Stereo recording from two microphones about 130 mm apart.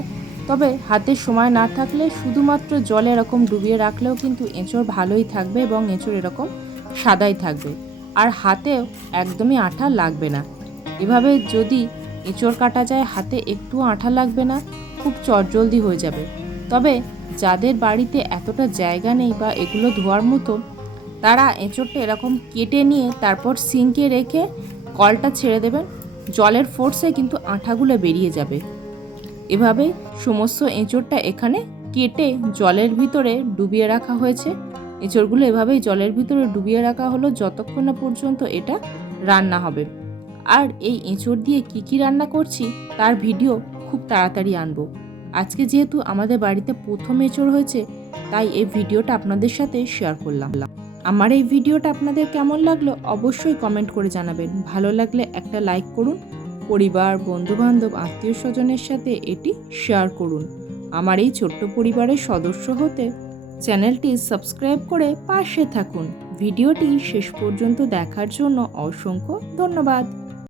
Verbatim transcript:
তবে হাতে সময় না থাকলে শুধুমাত্র জলে এরকম ডুবিয়ে রাখলেও কিন্তু এঁচড় ভালোই থাকবে এবং এঁচড় এরকম সাদাই থাকবে, আর হাতেও একদমই আঠা লাগবে না। এভাবে যদি এঁচড় কাটা যায় হাতে একটুও আঠা লাগবে না, খুব চটজলদি হয়ে যাবে। তবে যাদের বাড়িতে এতটা জায়গা নেই বা এগুলো ধোয়ার মতো, তারা এঁচড়টা এরকম কেটে নিয়ে তারপর সিঙ্কে রেখে কলটা ছেড়ে দেবেন, জলের ফোর্সে কিন্তু আঠাগুলো বেরিয়ে যাবে। এভাবে সমস্ত এঁচড়টা এখানে কেটে জলের ভিতরে ডুবিয়ে রাখা হয়েছে। এঁচড়গুলো এভাবেই জলের ভিতরে ডুবিয়ে রাখা হলো যতক্ষণ না পর্যন্ত এটা রান্না হবে। আর এই এঁচড় দিয়ে কি কি রান্না করছি তার ভিডিও খুব তাড়াতাড়ি আনবো। আজকে যেহেতু আমাদের বাড়িতে প্রথম এঁচড় হয়েছে, তাই এই ভিডিওটা আপনাদের সাথে শেয়ার করলাম। আমার এই ভিডিওটা আপনাদের কেমন লাগলো অবশ্যই কমেন্ট করে জানাবেন। ভালো লাগলে একটা লাইক করুন, পরিবার, বন্ধুবান্ধব, আত্মীয় স্বজনের সাথে এটি শেয়ার করুন। আমার এই ছোট্ট পরিবারের সদস্য হতে চ্যানেলটি সাবস্ক্রাইব করে পাশে থাকুন। ভিডিওটি শেষ পর্যন্ত দেখার জন্য অসংখ্য ধন্যবাদ।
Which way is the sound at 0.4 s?
35° right (ahead or behind).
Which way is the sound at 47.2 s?
40° right (ahead or behind).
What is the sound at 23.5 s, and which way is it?
A woman's voice, 40° right (ahead or behind).